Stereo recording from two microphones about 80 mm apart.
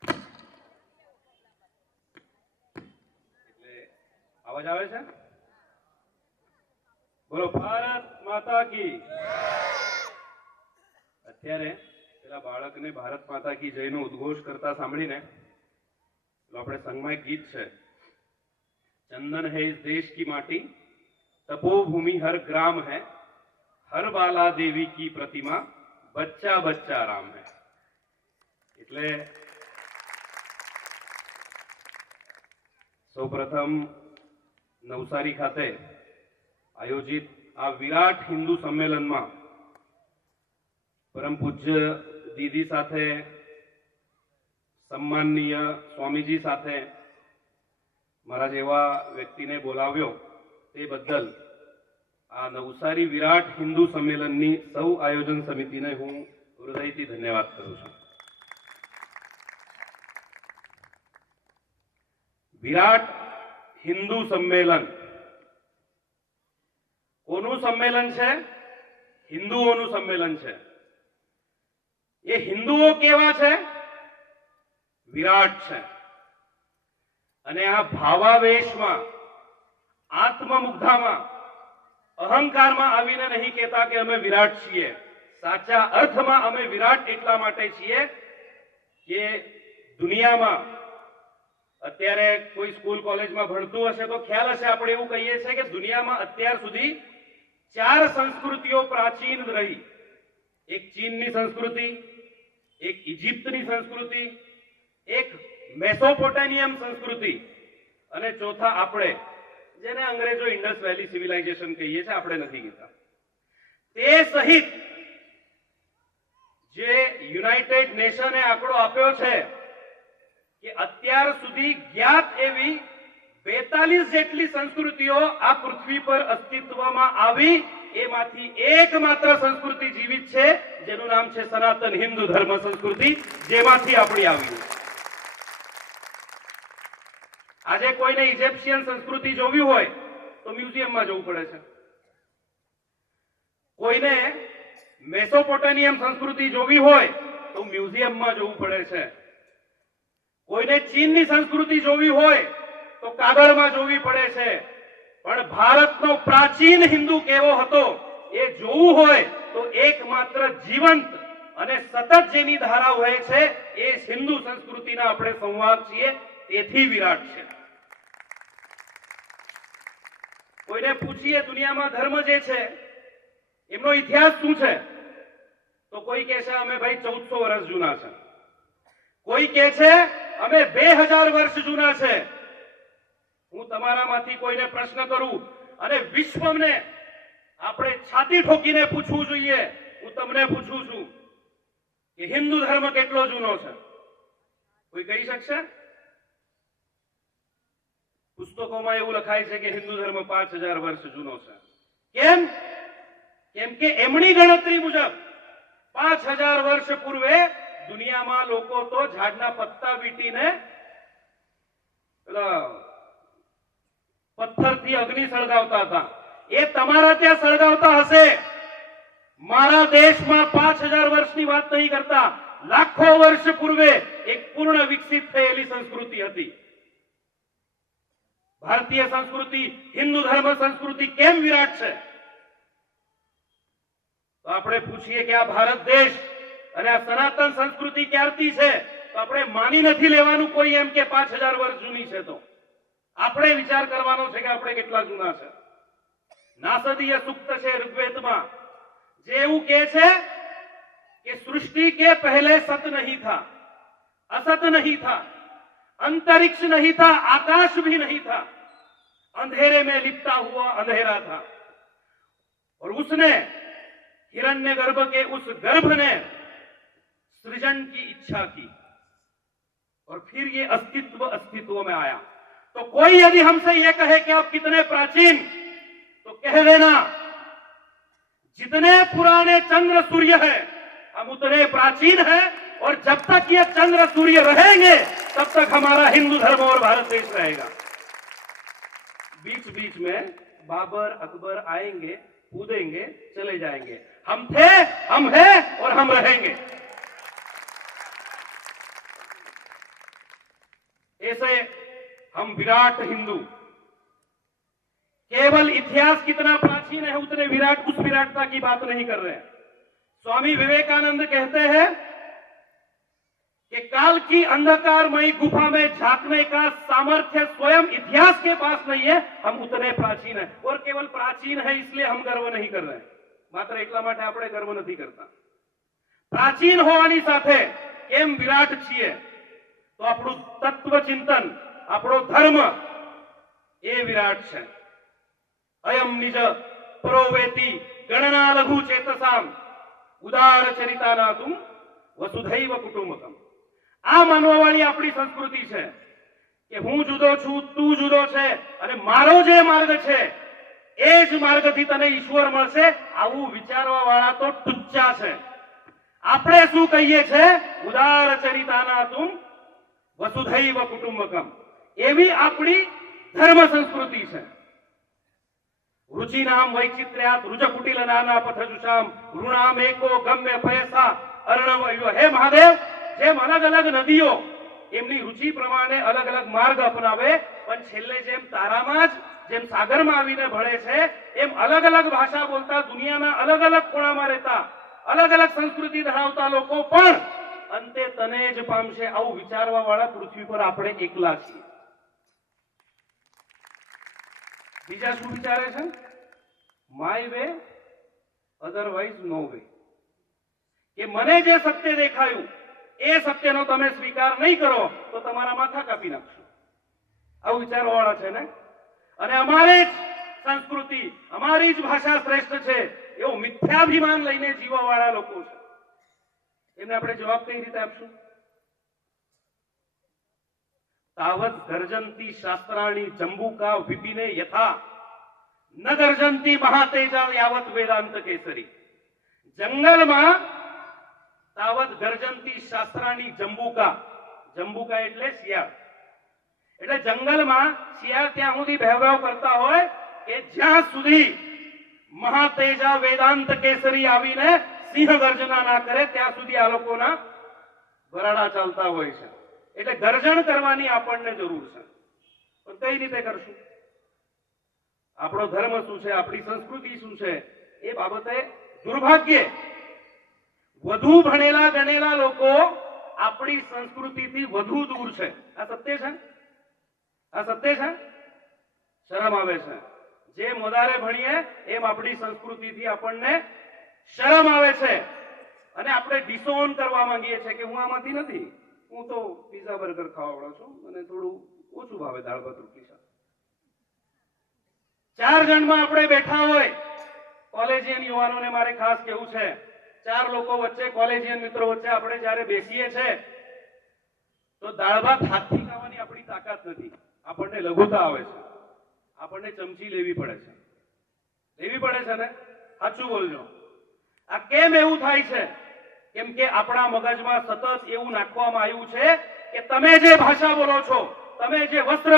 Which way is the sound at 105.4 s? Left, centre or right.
Left.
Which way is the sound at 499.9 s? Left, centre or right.
Left.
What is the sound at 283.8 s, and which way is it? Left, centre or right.
A man's voice, left.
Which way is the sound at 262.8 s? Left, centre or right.
Left.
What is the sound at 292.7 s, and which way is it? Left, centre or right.
A man's voice, left.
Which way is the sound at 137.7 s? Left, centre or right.
Left.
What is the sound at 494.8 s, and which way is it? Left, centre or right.
A man's voice, left.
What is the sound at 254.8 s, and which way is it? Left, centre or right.
Speech, left.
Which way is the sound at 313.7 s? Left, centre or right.
Left.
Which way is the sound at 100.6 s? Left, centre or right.
Left.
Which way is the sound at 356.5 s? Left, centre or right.
Left.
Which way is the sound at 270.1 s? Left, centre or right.
Left.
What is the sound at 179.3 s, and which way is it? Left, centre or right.
A man's voice, left.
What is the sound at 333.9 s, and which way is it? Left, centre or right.
A man's voice, left.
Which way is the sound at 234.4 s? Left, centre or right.
Left.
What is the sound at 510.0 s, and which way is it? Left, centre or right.
A man's voice, left.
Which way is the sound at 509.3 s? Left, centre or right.
Left.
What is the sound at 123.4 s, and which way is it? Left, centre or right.
A man's voice, left.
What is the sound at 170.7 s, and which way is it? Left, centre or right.
A man's voice, left.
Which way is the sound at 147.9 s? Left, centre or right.
Left.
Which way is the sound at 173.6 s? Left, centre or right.
Left.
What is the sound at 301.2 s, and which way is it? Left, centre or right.
A man's voice, left.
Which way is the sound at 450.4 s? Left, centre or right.
Left.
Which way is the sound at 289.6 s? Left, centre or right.
Left.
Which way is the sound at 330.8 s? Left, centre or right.
Left.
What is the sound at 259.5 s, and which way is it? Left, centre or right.
A man's voice, left.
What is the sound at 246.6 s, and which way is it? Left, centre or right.
Speech, left.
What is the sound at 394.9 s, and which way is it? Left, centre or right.
A man's voice, left.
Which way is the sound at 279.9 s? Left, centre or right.
Left.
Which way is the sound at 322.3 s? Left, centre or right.
Left.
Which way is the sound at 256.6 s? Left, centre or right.
Left.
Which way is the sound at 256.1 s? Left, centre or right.
Left.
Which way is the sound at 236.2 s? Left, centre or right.
Left.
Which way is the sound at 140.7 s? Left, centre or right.
Left.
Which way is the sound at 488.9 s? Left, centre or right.
Left.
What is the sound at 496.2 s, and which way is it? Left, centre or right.
A man's voice, left.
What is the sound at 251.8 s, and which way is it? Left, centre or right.
Speech, left.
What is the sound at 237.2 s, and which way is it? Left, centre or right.
A man's voice, left.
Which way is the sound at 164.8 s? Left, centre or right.
Left.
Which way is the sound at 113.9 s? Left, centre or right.
Left.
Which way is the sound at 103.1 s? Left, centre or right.
Left.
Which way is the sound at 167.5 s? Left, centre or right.
Right.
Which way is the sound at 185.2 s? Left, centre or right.
Right.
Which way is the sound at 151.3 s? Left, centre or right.
Left.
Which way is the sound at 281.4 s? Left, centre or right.
Left.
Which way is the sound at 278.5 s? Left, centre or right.
Left.